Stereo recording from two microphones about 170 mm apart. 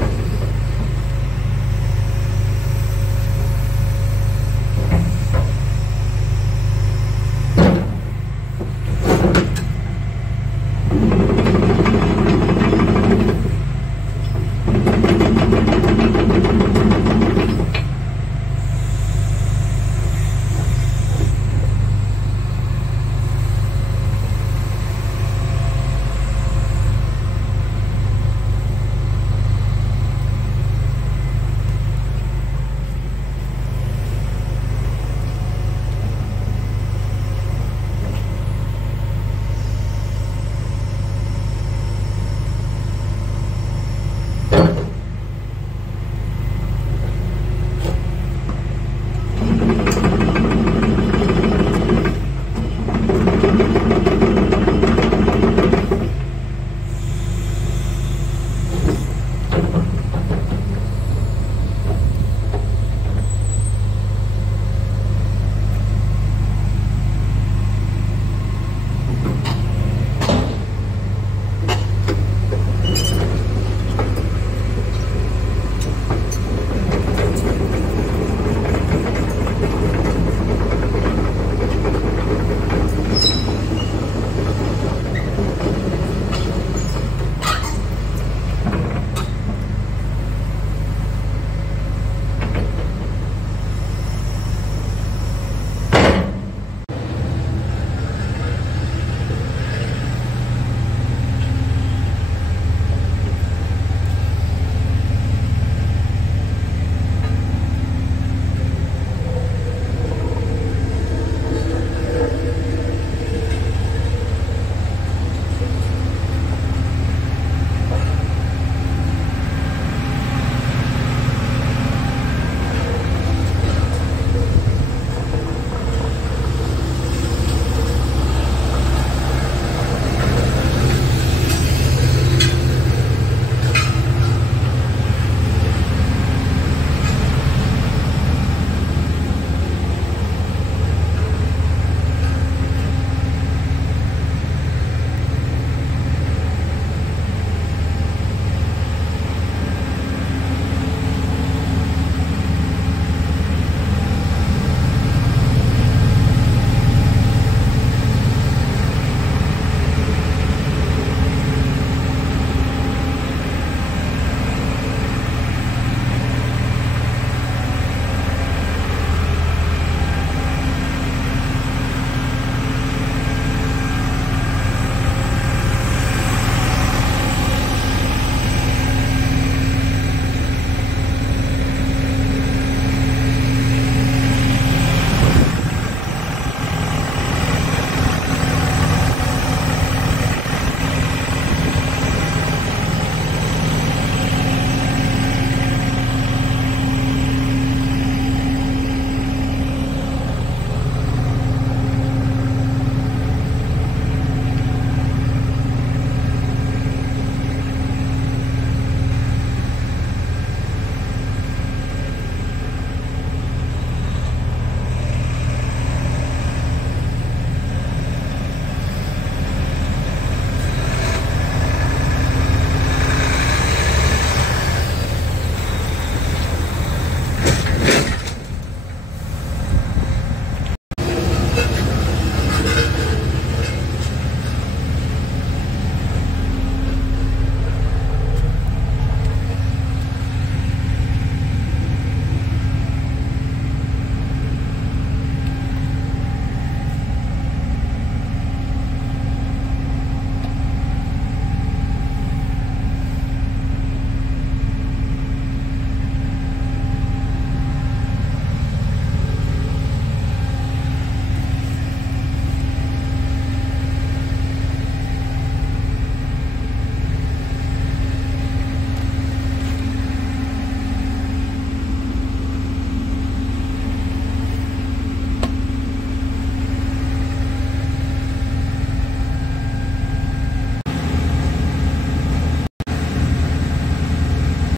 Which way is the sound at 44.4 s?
30° right (ahead or behind).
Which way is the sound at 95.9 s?
Centre (ahead or behind).